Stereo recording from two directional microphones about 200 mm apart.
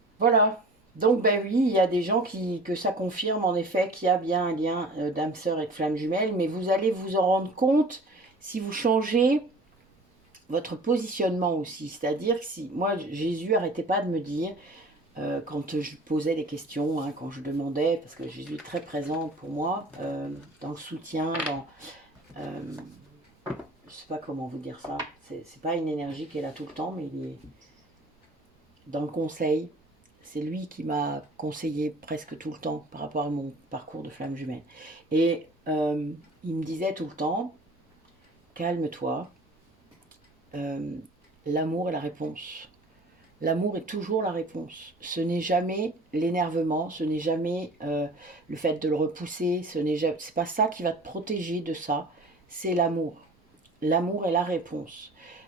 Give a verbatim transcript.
Voilà. Donc, ben oui, il y a des gens qui, que ça confirme en effet qu'il y a bien un lien euh, d'âme sœur et de flamme jumelle, mais vous allez vous en rendre compte si vous changez votre positionnement aussi. C'est-à-dire que si, moi, Jésus n'arrêtait pas de me dire, euh, quand je posais des questions, hein, quand je demandais, parce que Jésus est très présent pour moi, euh, dans le soutien, dans... Euh, je ne sais pas comment vous dire ça, c'est pas une énergie qui est là tout le temps, mais il est dans le conseil. C'est lui qui m'a conseillé presque tout le temps par rapport à mon parcours de flamme jumelle. Et euh, il me disait tout le temps, calme-toi, euh, l'amour est la réponse. L'amour est toujours la réponse. Ce n'est jamais l'énervement, ce n'est jamais euh, le fait de le repousser, ce n'est c'est pas ça qui va te protéger de ça, c'est l'amour. L'amour est la réponse.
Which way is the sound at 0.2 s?
45° right (ahead or behind).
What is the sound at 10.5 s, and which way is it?
Speech, 45° right (ahead or behind).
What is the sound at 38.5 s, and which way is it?
Speech, 45° right (ahead or behind).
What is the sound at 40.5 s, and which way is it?
Speech, 45° right (ahead or behind).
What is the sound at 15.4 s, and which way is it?
Speech, 45° right (ahead or behind).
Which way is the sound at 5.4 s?
45° right (ahead or behind).